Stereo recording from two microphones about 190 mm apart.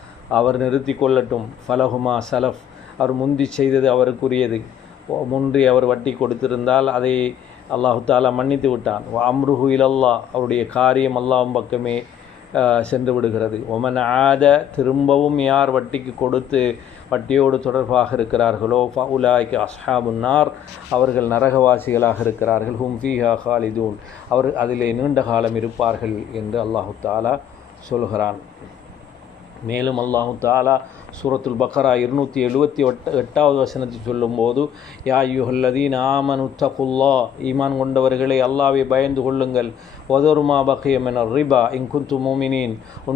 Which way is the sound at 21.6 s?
10° left (ahead or behind).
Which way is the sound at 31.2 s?
5° left (ahead or behind).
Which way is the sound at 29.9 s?
5° left (ahead or behind).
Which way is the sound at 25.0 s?
5° right (ahead or behind).